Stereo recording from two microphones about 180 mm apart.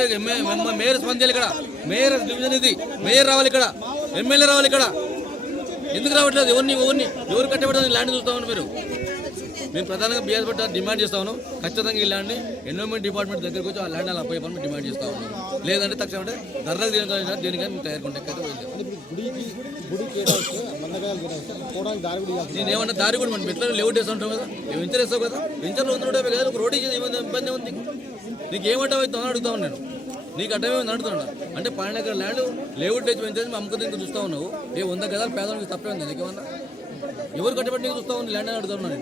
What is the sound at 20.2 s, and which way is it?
Speech, 45° right (ahead or behind).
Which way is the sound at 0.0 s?
5° right (ahead or behind).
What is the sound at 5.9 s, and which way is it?
A man's voice, 5° right (ahead or behind).